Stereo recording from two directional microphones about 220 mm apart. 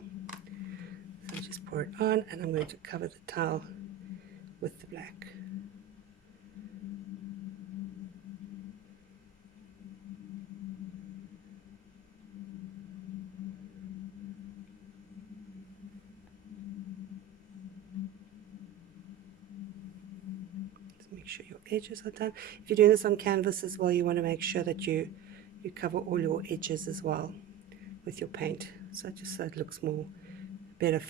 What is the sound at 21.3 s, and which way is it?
Speech, 40° right (ahead or behind).